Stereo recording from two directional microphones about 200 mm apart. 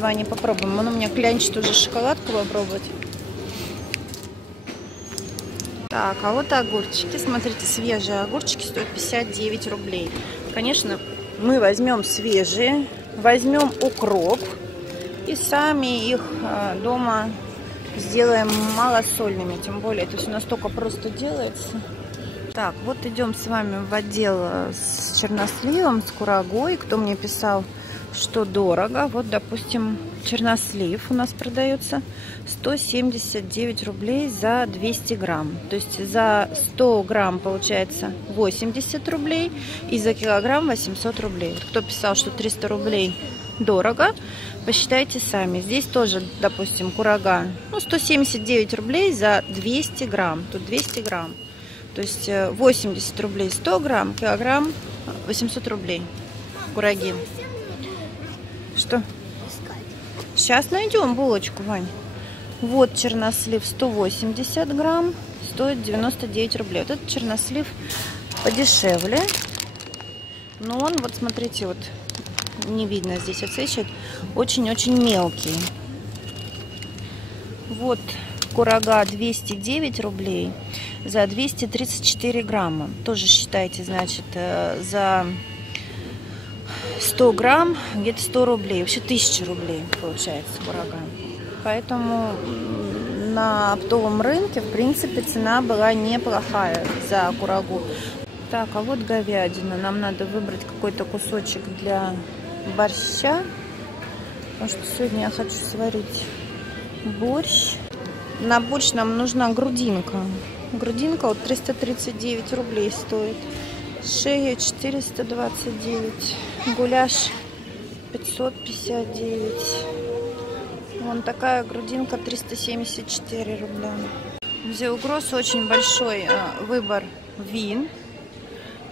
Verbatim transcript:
Ваня, попробуем. Он у меня клянчит уже шоколадку попробовать. Так, а вот огурчики. Смотрите, свежие огурчики стоят пятьдесят девять рублей. Конечно, мы возьмем свежие, возьмем укроп и сами их дома сделаем малосольными. Тем более, это все настолько просто делается. Так, вот идем с вами в отдел с черносливом, с курагой. Кто мне писал, что дорого. Вот, допустим, чернослив у нас продается сто семьдесят девять рублей за двести грамм. То есть за сто грамм получается восемьдесят рублей и за килограмм восемьсот рублей. Вот кто писал, что триста рублей дорого, посчитайте сами. Здесь тоже, допустим, курага, ну, сто семьдесят девять рублей за двести грамм. Тут двести грамм. То есть восемьдесят рублей сто грамм, килограмм восемьсот рублей кураги. Что? Сейчас найдем булочку, Вань. Вот чернослив сто восемьдесят грамм, стоит девяносто девять рублей. Вот этот чернослив подешевле. Но он, вот смотрите, вот не видно здесь, отсвечивает, очень-очень мелкий. Вот курага двести девять рублей за двести тридцать четыре грамма. Тоже считайте, значит, за сто грамм где-то сто рублей, вообще тысяча рублей получается курага. Поэтому на оптовом рынке, в принципе, цена была неплохая за курагу. Так, а вот говядина. Нам надо выбрать какой-то кусочек для борща, потому что сегодня я хочу сварить борщ. На борщ нам нужна грудинка. Грудинка вот триста тридцать девять рублей стоит. Шея четыреста двадцать девять. Гуляш пятьсот пятьдесят девять. Вон такая грудинка триста семьдесят четыре рубля. В Зеугрос очень большой выбор вин.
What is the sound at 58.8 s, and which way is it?
Speech, 10° left (ahead or behind).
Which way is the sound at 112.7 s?
5° left (ahead or behind).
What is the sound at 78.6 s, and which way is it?
Speech, centre (ahead or behind).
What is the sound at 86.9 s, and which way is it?
Speech, centre (ahead or behind).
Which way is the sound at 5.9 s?
Centre (ahead or behind).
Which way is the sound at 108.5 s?
Centre (ahead or behind).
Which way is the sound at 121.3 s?
5° left (ahead or behind).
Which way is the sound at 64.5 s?
10° left (ahead or behind).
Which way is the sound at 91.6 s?
5° left (ahead or behind).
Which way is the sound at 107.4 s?
10° left (ahead or behind).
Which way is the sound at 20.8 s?
25° left (ahead or behind).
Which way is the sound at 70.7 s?
5° left (ahead or behind).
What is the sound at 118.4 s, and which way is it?
Speech, 5° left (ahead or behind).